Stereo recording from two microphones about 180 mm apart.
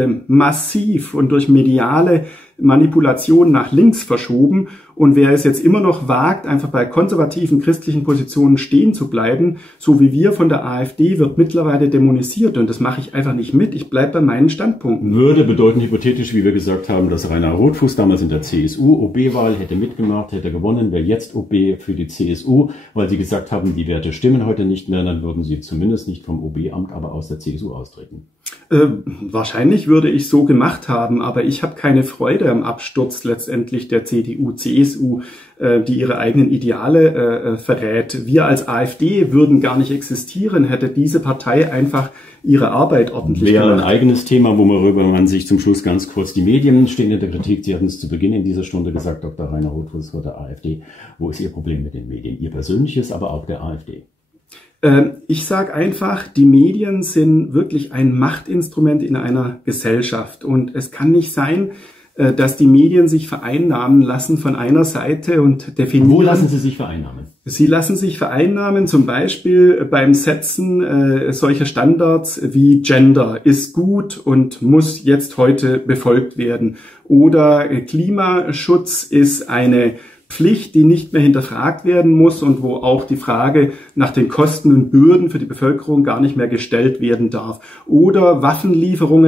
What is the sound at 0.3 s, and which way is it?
Speech, 10° left (ahead or behind).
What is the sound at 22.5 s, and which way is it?
Speech, 30° left (ahead or behind).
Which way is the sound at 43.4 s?
30° left (ahead or behind).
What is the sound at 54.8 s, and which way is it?
Speech, 5° left (ahead or behind).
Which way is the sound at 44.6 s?
60° left (ahead or behind).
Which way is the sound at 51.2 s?
40° left (ahead or behind).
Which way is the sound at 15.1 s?
35° left (ahead or behind).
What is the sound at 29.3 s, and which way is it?
Speech, 5° left (ahead or behind).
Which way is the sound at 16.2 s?
55° left (ahead or behind).